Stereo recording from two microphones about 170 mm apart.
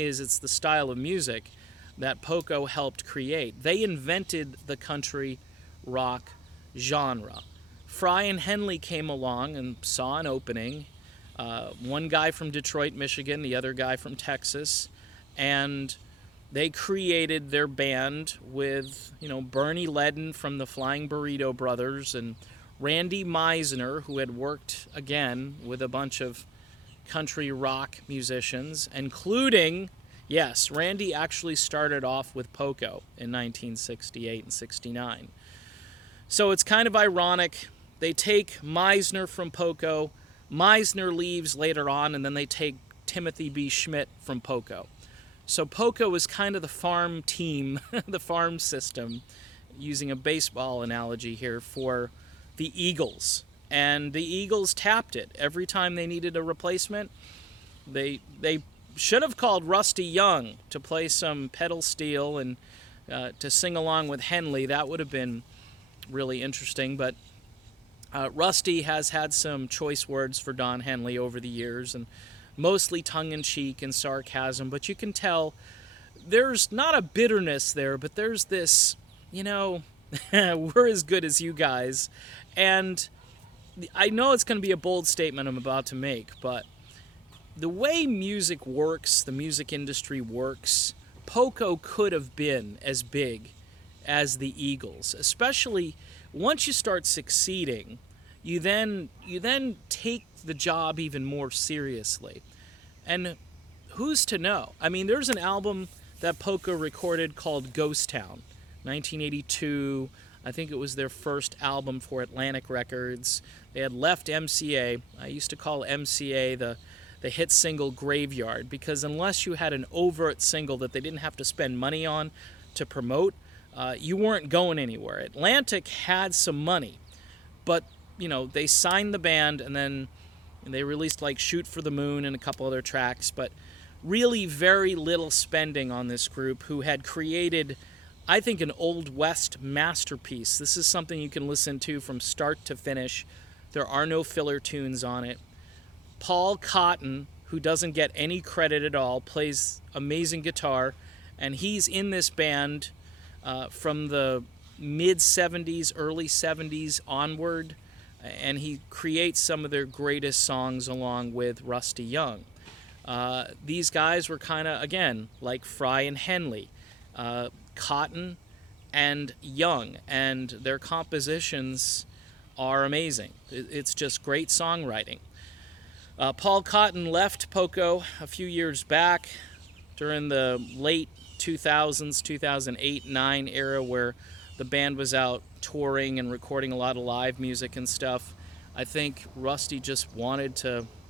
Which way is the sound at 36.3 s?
10° right (ahead or behind).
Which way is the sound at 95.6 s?
10° right (ahead or behind).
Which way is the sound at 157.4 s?
20° right (ahead or behind).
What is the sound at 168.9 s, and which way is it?
Speech, 10° right (ahead or behind).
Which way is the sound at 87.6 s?
10° right (ahead or behind).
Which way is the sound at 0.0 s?
20° right (ahead or behind).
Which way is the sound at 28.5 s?
20° right (ahead or behind).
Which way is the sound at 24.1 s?
15° right (ahead or behind).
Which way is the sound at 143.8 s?
10° right (ahead or behind).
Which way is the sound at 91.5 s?
10° right (ahead or behind).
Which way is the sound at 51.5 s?
20° right (ahead or behind).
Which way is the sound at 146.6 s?
10° right (ahead or behind).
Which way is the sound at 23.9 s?
25° right (ahead or behind).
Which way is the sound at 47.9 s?
10° right (ahead or behind).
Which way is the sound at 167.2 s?
10° right (ahead or behind).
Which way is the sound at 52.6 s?
10° right (ahead or behind).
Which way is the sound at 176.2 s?
10° right (ahead or behind).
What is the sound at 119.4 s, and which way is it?
Speech, 10° right (ahead or behind).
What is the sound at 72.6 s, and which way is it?
Speech, 10° right (ahead or behind).